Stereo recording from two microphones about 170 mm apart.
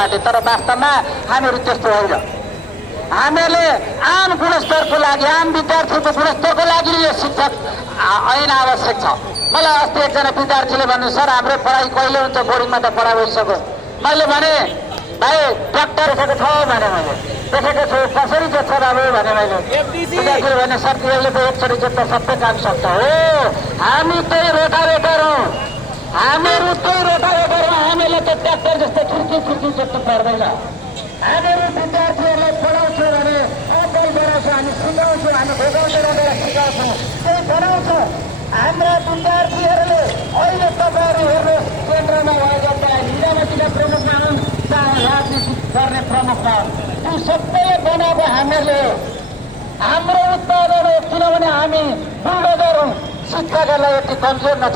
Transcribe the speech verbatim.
तर वास्तवमा हामीहरू त्यस्तो होइन। हामीले आम गुणस्तरको लागि आम विद्यार्थीको गुणस्तरको लागि यो शिक्षक ऐन आवश्यक छ। मलाई अस्ति एकजना विद्यार्थीले भन्नु सर हाम्रो पढाइ कहिले हुन्छ बोर्डिङमा त पढाइ भइसक्यो। मैले भने भाइ ट्र्याक्टर देखेको छ भने मैले देखेको छु कसरी जोत्छ बाबु भने मैले विद्यार्थीले भने सर त्यसले त एकचोटि जोत्दा सबै काम सक्छ। हो हामी त्यही रोटावेटर हौ हामीहरू त्यही रोटावेटर हौ हामीलाई त ट्र्याक्टर जस्तो खिर्की खिर्की जोत्नु पर्दैन। हामीहरू विद्यार्थीहरूलाई पढाउँछौँ भने अकल बढाउँछौँ हामी सिकाउँछौँ हामी भोगाउँदै रहेर सिकाउँछौँ त्यही बनाउँछौँ। हाम्रा विद्यार्थीहरूले अहिले तपाईँहरू हेर्नुहोस् केन्द्रमा भएको हिरामतीका प्रमुखमा हुन् चाहे राजनीति गर्ने प्रमुखमा हुन् ती सबैले बनाएको हामीहरूले हाम्रो उत्पादन हो। किनभने हामी बुल्डोजर हौँ। शिक्षाका लागि यति कमजोर न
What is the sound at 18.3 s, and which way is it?
Speech, centre (ahead or behind).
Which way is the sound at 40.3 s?
55° right (ahead or behind).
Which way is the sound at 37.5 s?
55° right (ahead or behind).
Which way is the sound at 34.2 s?
80° right.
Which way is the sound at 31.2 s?
50° right (ahead or behind).